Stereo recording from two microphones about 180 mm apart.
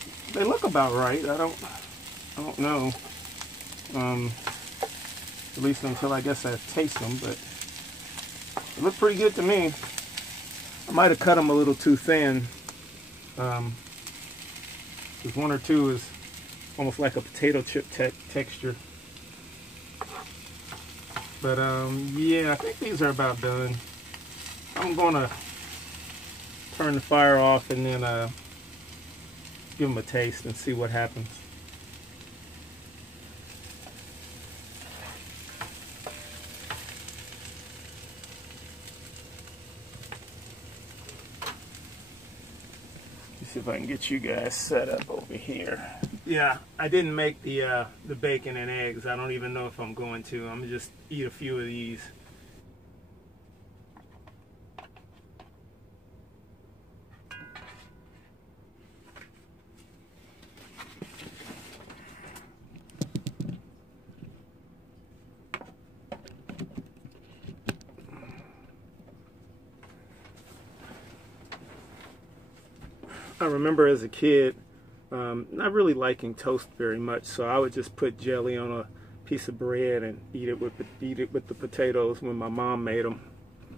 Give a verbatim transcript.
they look about right. I don't, I don't know. Um, at least until I guess I taste them, but they look pretty good to me. I might have cut them a little too thin. Um, because one or two is almost like a potato chip te texture. But um, yeah, I think these are about done. I'm gonna turn the fire off and then uh, give them a taste and see what happens. See if I can get you guys set up over here. Yeah, I didn't make the uh, the bacon and eggs. I don't even know if I'm going to. I'm gonna just eat a few of these. I remember as a kid um, not really liking toast very much, so I would just put jelly on a piece of bread and eat it with eat it with the potatoes when my mom made them.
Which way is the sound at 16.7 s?
15° left (ahead or behind).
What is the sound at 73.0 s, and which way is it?
Speech, 10° right (ahead or behind).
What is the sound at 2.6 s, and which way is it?
Frying, 5° left (ahead or behind).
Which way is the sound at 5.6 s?
5° left (ahead or behind).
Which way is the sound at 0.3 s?
15° left (ahead or behind).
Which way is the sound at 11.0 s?
20° left (ahead or behind).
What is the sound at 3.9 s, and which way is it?
Frying, 5° left (ahead or behind).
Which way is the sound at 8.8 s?
5° left (ahead or behind).